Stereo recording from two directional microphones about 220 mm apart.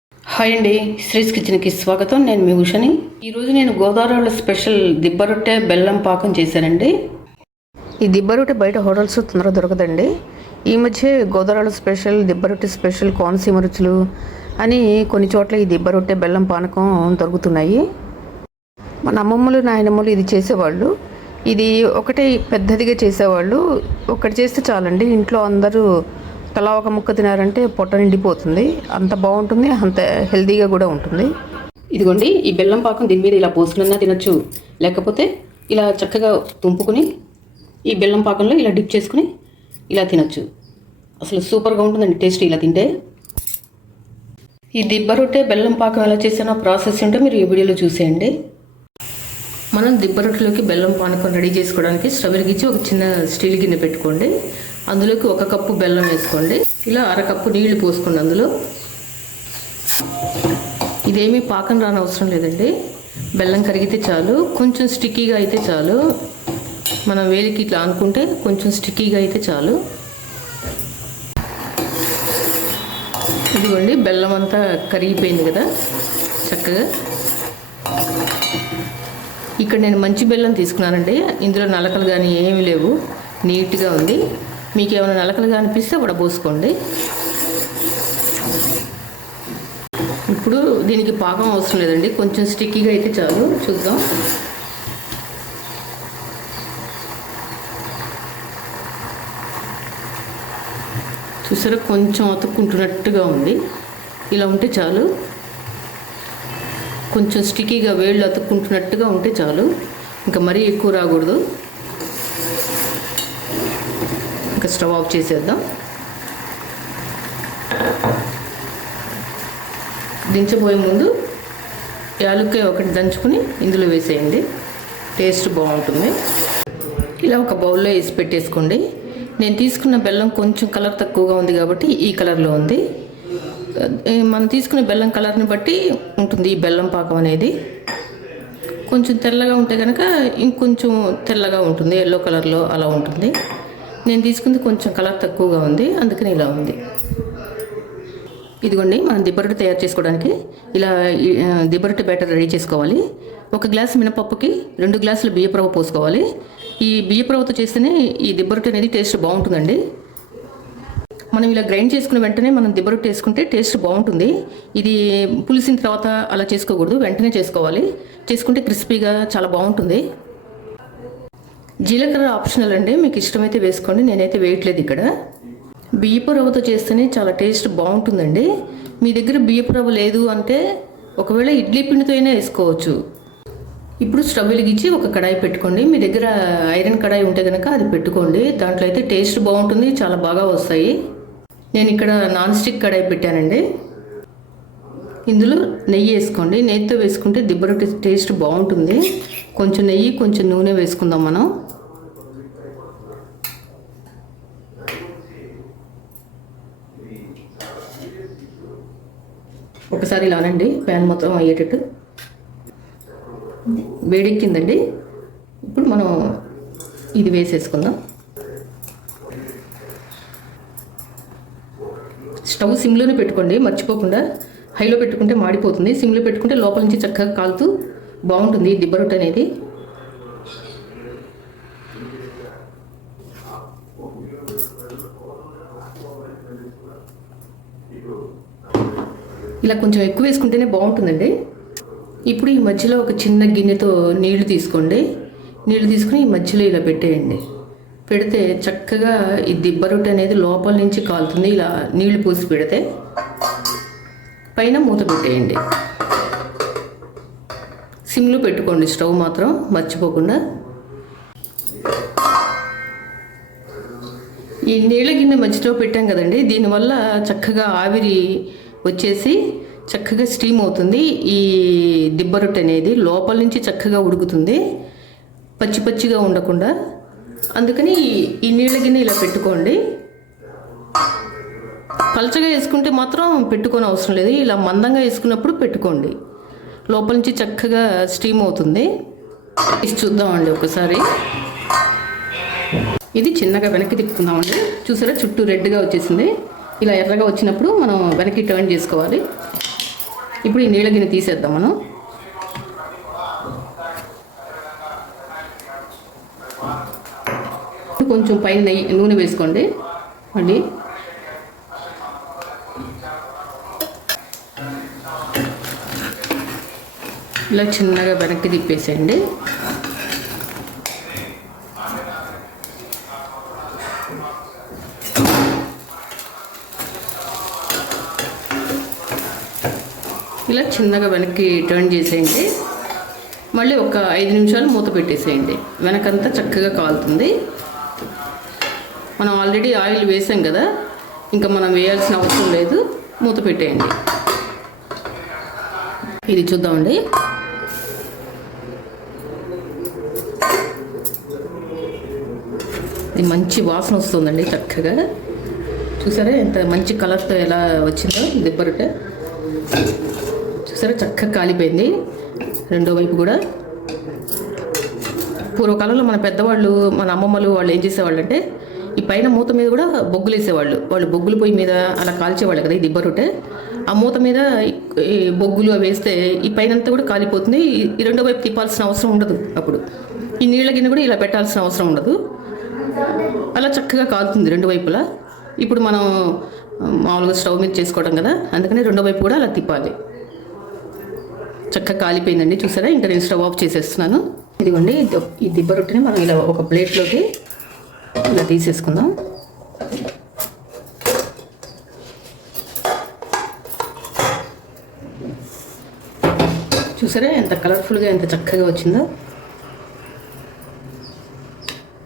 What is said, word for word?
Hi అండి, శ్రీస్ కిచెన్కి స్వాగతం. నేను మీ ఉషని. ఈరోజు నేను గోదావరిలో స్పెషల్ దిబ్బ రొట్టె బెల్లం పాకం చేశానండి. ఈ దిబ్బ రొట్టె బయట హోటల్స్ తొందరగా దొరకదండి. ఈ మధ్య గోదావరిలో స్పెషల్ దిబ్బ రొట్టె స్పెషల్ కోనసీమ రుచులు అని కొన్ని చోట్ల ఈ దిబ్బ రొట్టె బెల్లం పానకం దొరుకుతున్నాయి. మన అమ్మమ్మలు నాయనమ్మలు ఇది చేసేవాళ్ళు. ఇది ఒకటే పెద్దదిగా చేసేవాళ్ళు. ఒకటి చేస్తే చాలండి, ఇంట్లో అందరూ తలా ఒక ముక్క తినారంటే పొట్ట నిండిపోతుంది. అంత బాగుంటుంది, అంత హెల్తీగా కూడా ఉంటుంది. ఇదిగోండి, ఈ బెల్లం పాకం దీని మీద ఇలా పోసుకున్నా తినచ్చు, లేకపోతే ఇలా చక్కగా తుంపుకుని ఈ బెల్లం పాకంలో ఇలా డిప్ చేసుకుని ఇలా తినచ్చు. అసలు సూపర్గా ఉంటుందండి టేస్ట్ ఇలా తింటే. ఈ దిబ్బ రొట్టె బెల్లం పాకం ఎలా చేసానో ప్రాసెస్ ఉంటే మీరు ఈ వీడియోలో చూసేయండి. మనం దిబ్బ రొట్టెలోకి బెల్లం పానకం రెడీ చేసుకోవడానికి స్టవ్ వెలిగించి ఒక చిన్న స్టీల్ గిన్నె పెట్టుకోండి. అందులోకి ఒక కప్పు బెల్లం వేసుకోండి. ఇలా అరకప్పు నీళ్లు పోసుకోండి. అందులో ఇదేమీ పాకం రాని అవసరం లేదండి, బెల్లం కరిగితే చాలు. కొంచెం స్టిక్కీగా అయితే చాలు. మనం వేలికి ఇట్లా అనుకుంటే కొంచెం స్టిక్కీగా అయితే చాలు. ఇదిగోండి, బెల్లం అంతా కరిగిపోయింది కదా చక్కగా. ఇక్కడ నేను మంచి బెల్లం తీసుకున్నానండి. ఇందులో నలకలు కానీ ఏమీ లేవు, నీట్గా ఉంది. మీకు ఏమైనా నలకలుగా అనిపిస్తే కూడా పోసుకోండి. ఇప్పుడు దీనికి పాకం అవసరం లేదండి, కొంచెం స్టిక్కీగా అయితే చాలు. చూద్దాం. చూసారా, కొంచెం అతుక్కుంటున్నట్టుగా ఉంది. ఇలా ఉంటే చాలు. కొంచెం స్టిక్కీగా వేళ్ళు అతుక్కుంటున్నట్టుగా ఉంటే చాలు. ఇంకా మరీ ఎక్కువ రాకూడదు. ఇంకా స్టవ్ ఆఫ్ చేసేద్దాం. దించబోయే ముందు యాలక్కాయ ఒకటి దంచుకుని ఇందులో వేసేయండి, టేస్ట్ బాగుంటుంది. ఇలా ఒక బౌల్లో వేసి పెట్టేసుకోండి. నేను తీసుకున్న బెల్లం కొంచెం కలర్ తక్కువగా ఉంది కాబట్టి ఈ కలర్లో ఉంది. మనం తీసుకునే బెల్లం కలర్ని బట్టి ఉంటుంది ఈ బెల్లం పాకం అనేది. కొంచెం తెల్లగా ఉంటే కనుక ఇంకొంచెం తెల్లగా ఉంటుంది, ఎల్లో కలర్లో అలా ఉంటుంది. నేను తీసుకుంది కొంచెం కలర్ తక్కువగా ఉంది, అందుకని ఇలా ఉంది. ఇదిగోండి, మనం దిబ్బ రొట్టె తయారు చేసుకోవడానికి ఇలా దిబ్బ రొట్టె బ్యాటర్ రెడీ చేసుకోవాలి. ఒక గ్లాసు మినపప్పుకి రెండు గ్లాసులు బియ్యపు రవ్వ పోసుకోవాలి. ఈ బియ్యపు రవ్వతో చేస్తేనే ఈ దిబ్బ రొట్టె అనేది టేస్ట్ బాగుంటుందండి. మనం ఇలా గ్రైండ్ చేసుకున్న వెంటనే మనం దిబ్బ రొట్టె వేసుకుంటే టేస్ట్ బాగుంటుంది. ఇది పులిసిన తర్వాత అలా చేసుకోకూడదు, వెంటనే చేసుకోవాలి. చేసుకుంటే క్రిస్పీగా చాలా బాగుంటుంది. జీలకర్ర ఆప్షనల్ అండి, మీకు ఇష్టమైతే వేసుకోండి, నేనైతే వేయట్లేదు. ఇక్కడ బియ్యపు రవ్వతో చేస్తేనే చాలా టేస్ట్ బాగుంటుందండి. మీ దగ్గర బియ్యపు రవ్వ లేదు అంటే ఒకవేళ ఇడ్లీ పిండితో అయినా వేసుకోవచ్చు. ఇప్పుడు స్టవ్ వెలిగించి ఒక కడాయి పెట్టుకోండి. మీ దగ్గర ఐరన్ కడాయి ఉంటే కనుక అది పెట్టుకోండి, దాంట్లో అయితే టేస్ట్ బాగుంటుంది, చాలా బాగా వస్తాయి. నేను ఇక్కడ నాన్ స్టిక్ కడాయి పెట్టానండి. ఇందులో నెయ్యి వేసుకోండి. నెయ్యితో వేసుకుంటే దిబ్బ రొట్టె టేస్ట్ బాగుంటుంది. కొంచెం నెయ్యి కొంచెం నూనె వేసుకుందాం మనం. ఒకసారి ఇలానండి ప్యాన్ మొత్తం అయ్యేటట్టు వేడెక్కిందండి. ఇప్పుడు మనం ఇది వేసేసుకుందాం. స్టవ్ సిమ్లోనే పెట్టుకోండి, మర్చిపోకుండా. హైలో పెట్టుకుంటే మాడిపోతుంది, సిమ్లో పెట్టుకుంటే లోపల నుంచి చక్కగా కాలుతూ బాగుంటుంది దిబ్బ రొట్టె అనేది. ఇలా కొంచెం ఎక్కువ వేసుకుంటేనే బాగుంటుందండి. ఇప్పుడు ఈ మధ్యలో ఒక చిన్న గిన్నెతో నీళ్లు తీసుకోండి. నీళ్లు తీసుకుని ఈ మధ్యలో ఇలా పెట్టేయండి. పెడితే చక్కగా ఈ దిబ్బ రొట్టె అనేది లోపల నుంచి కాలుతుంది. ఇలా నీళ్లు పోసి పెడితే పైన మూత పెట్టేయండి. సిమ్లో పెట్టుకోండి స్టవ్ మాత్రం మర్చిపోకుండా. ఈ నీళ్ళ గిన్నె మధ్యలో పెట్టాం కదండి, దీనివల్ల చక్కగా ఆవిరి వచ్చేసి చక్కగా స్టీమ్ అవుతుంది. ఈ దిబ్బ రొట్టె అనేది లోపల నుంచి చక్కగా ఉడుకుతుంది, పచ్చి పచ్చిగా ఉండకుండా. అందుకని ఈ నీళ్ళ గిన్నె ఇలా పెట్టుకోండి. పలచగా వేసుకుంటే మాత్రం పెట్టుకోని అవసరం లేదు, ఇలా మందంగా వేసుకున్నప్పుడు పెట్టుకోండి. లోపల నుంచి చక్కగా స్టీమ్ అవుతుంది. ఇది చూద్దామండి ఒకసారి. ఇది చిన్నగా వెనక్కి తిప్పుకుందామండి. చూసారా చుట్టూ రెడ్గా వచ్చేసింది. ఇలా ఎర్రగా వచ్చినప్పుడు మనం వెనక్కి టర్న్ చేసుకోవాలి. ఇప్పుడు ఈ నీళ్ళ గిన్నె తీసేద్దాం మనం. కొంచెం పైన నెయ్యి నూనె వేసుకోండి మళ్ళీ. ఇలా చిన్నగా వెనక్కి తిప్పేసేయండి. ఇలా చిన్నగా వెనక్కి టర్న్ చేసేయండి. మళ్ళీ ఒక ఐదు నిమిషాలు మూత పెట్టేసేయండి. వెనకంతా చక్కగా కాలుతుంది. మనం ఆల్రెడీ ఆయిల్ వేసాం కదా, ఇంకా మనం వేయాల్సిన అవసరం లేదు. మూత పెట్టేయండి. ఇది చూద్దామండి. ఇది మంచి వాసన వస్తుందండి చక్కగా. చూసారా ఎంత మంచి కలర్తో ఎలా వచ్చిందో దిబ్బ రొట్టె. చూసారా చక్కగా కాలిపోయింది రెండో వైపు కూడా. పూర్వకాలంలో మన పెద్దవాళ్ళు, మన అమ్మమ్మలు వాళ్ళు ఏం చేసేవాళ్ళు అంటే ఈ పైన మూత మీద కూడా బొగ్గులు వేసేవాళ్ళు. వాళ్ళు బొగ్గుల పొయ్యి మీద అలా కాల్చేవాళ్ళు కదా ఈ దిబ్బ రొట్టె. ఆ మూత మీద ఈ బొగ్గులు అవి వేస్తే ఈ పైన అంతా కూడా కాలిపోతుంది. ఈ రెండో వైపు తిప్పాల్సిన అవసరం ఉండదు. అప్పుడు ఈ నీళ్ళ గిన్నె కూడా ఇలా పెట్టాల్సిన అవసరం ఉండదు. అలా చక్కగా కాలుతుంది రెండు వైపులా. ఇప్పుడు మనం మామూలుగా స్టవ్ మీద చేసుకోవడం కదా, అందుకని రెండో వైపు కూడా అలా తిప్పాలి. చక్కగా కాలిపోయిందండి చూసారా. ఇంకా నేను స్టవ్ ఆఫ్ చేసేస్తున్నాను. ఇదిగోండి ఈ దిబ్బ రొట్టెని మనం ఇలా ఒక ప్లేట్లోకి ఇలా తీసేసుకుందాం. చూసారా ఎంత కలర్ఫుల్గా ఎంత చక్కగా వచ్చిందో.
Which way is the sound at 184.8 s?
45° right (ahead or behind).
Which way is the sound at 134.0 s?
45° right (ahead or behind).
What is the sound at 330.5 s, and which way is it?
Speech, 55° right (ahead or behind).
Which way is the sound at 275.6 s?
55° right (ahead or behind).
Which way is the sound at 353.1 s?
50° right (ahead or behind).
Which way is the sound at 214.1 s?
50° right (ahead or behind).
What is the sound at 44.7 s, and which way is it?
A woman's voice, 5° left (ahead or behind).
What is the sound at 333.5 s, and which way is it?
Speech, 50° right (ahead or behind).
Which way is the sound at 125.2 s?
55° right (ahead or behind).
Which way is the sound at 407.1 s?
45° right (ahead or behind).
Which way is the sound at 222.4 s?
50° right (ahead or behind).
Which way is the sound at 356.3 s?
50° right (ahead or behind).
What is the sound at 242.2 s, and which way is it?
A woman's voice, 55° right (ahead or behind).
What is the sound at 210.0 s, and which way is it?
Speech, 40° right (ahead or behind).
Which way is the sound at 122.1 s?
55° right (ahead or behind).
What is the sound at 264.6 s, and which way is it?
A woman's voice, 55° right (ahead or behind).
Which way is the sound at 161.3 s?
50° right (ahead or behind).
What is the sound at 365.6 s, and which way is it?
Speech, 50° right (ahead or behind).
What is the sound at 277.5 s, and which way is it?
A woman's voice, 55° right (ahead or behind).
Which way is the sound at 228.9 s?
50° right (ahead or behind).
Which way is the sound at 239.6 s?
50° right (ahead or behind).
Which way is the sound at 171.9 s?
55° right (ahead or behind).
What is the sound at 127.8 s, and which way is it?
A woman's voice, 50° right (ahead or behind).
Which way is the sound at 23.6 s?
15° right (ahead or behind).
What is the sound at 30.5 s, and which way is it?
Speech, 15° right (ahead or behind).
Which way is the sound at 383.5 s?
55° right (ahead or behind).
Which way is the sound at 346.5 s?
45° right (ahead or behind).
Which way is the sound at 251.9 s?
55° right (ahead or behind).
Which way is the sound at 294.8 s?
45° right (ahead or behind).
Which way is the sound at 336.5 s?
50° right (ahead or behind).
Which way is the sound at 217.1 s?
45° right (ahead or behind).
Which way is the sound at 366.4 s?
50° right (ahead or behind).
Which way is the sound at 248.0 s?
50° right (ahead or behind).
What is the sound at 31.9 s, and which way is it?
A woman's voice, centre (ahead or behind).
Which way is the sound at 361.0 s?
50° right (ahead or behind).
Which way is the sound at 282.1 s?
55° right (ahead or behind).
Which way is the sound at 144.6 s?
45° right (ahead or behind).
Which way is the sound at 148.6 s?
50° right (ahead or behind).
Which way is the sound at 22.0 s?
Centre (ahead or behind).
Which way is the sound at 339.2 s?
50° right (ahead or behind).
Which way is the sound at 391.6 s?
55° right (ahead or behind).